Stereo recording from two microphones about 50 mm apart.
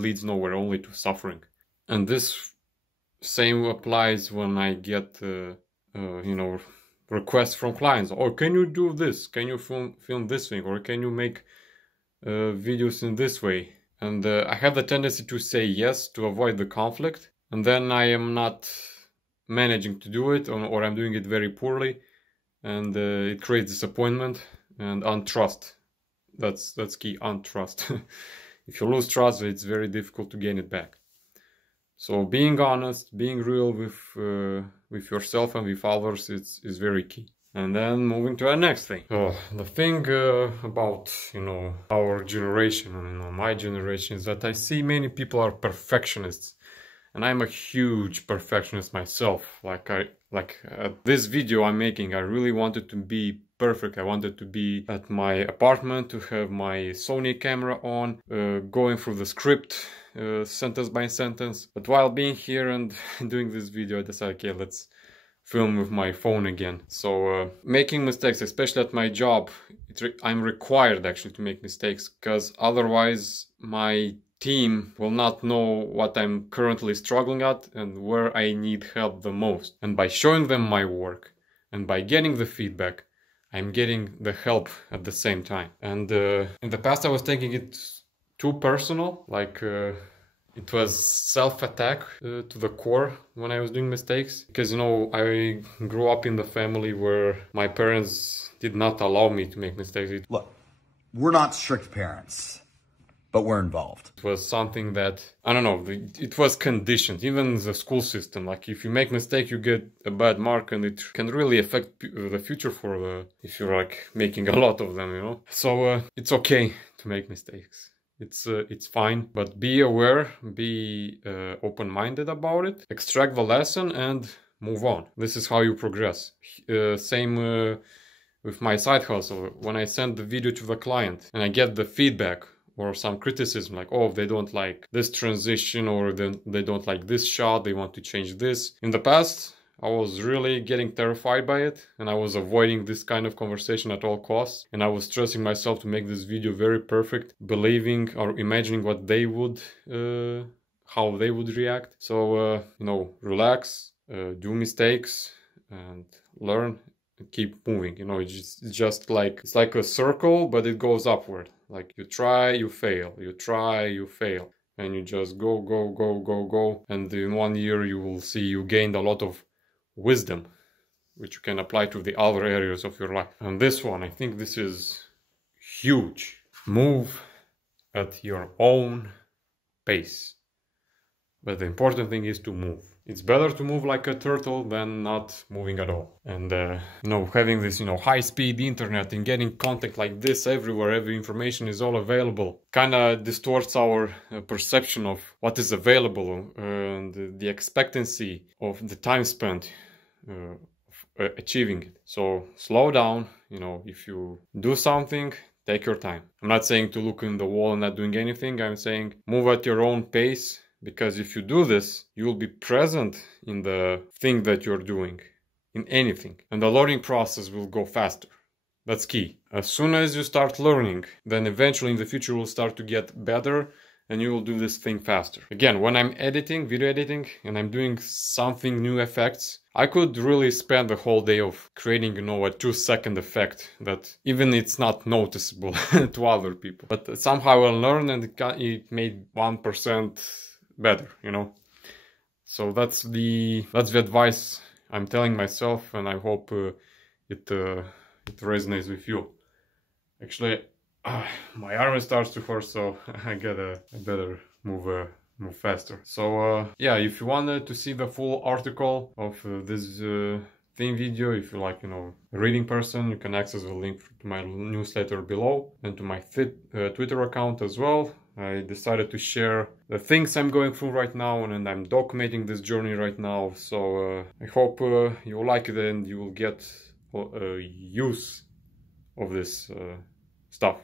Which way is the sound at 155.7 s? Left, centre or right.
Centre.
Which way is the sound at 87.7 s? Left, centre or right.
Right.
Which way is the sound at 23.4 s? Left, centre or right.
Centre.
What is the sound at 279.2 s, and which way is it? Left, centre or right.
Speech, right.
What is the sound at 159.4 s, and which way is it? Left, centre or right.
Speech, left.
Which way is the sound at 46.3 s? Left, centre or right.
Right.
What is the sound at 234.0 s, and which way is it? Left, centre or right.
Speech, right.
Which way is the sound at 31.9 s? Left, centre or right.
Right.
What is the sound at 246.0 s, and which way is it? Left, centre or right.
Speech, centre.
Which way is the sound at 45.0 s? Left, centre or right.
Right.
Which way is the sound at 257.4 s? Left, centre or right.
Right.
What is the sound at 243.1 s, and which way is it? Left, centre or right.
Speech, right.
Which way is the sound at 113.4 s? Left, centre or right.
Right.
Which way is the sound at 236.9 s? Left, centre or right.
Right.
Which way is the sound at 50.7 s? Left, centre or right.
Centre.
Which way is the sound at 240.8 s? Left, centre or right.
Right.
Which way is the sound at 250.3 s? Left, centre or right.
Centre.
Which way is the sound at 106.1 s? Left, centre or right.
Right.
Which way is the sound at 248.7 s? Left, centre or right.
Right.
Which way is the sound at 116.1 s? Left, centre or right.
Centre.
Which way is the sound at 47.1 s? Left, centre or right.
Right.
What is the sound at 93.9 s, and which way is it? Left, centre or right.
Speech, right.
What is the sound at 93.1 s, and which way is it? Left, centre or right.
Speech, centre.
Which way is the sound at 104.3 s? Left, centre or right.
Right.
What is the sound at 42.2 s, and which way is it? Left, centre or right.
Speech, centre.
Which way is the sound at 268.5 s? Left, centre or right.
Right.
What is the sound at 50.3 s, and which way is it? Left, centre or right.
Speech, right.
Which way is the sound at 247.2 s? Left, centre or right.
Right.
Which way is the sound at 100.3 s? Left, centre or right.
Centre.